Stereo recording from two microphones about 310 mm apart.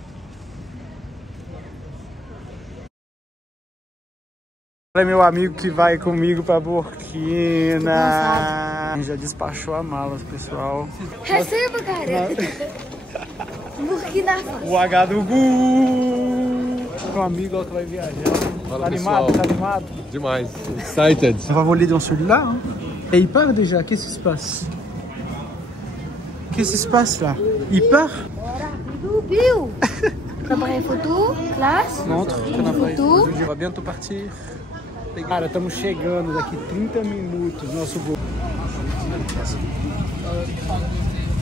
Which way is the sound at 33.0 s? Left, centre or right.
Left.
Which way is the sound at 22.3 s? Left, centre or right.
Centre.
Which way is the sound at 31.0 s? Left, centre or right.
Centre.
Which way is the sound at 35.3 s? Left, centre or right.
Centre.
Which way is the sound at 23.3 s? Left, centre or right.
Left.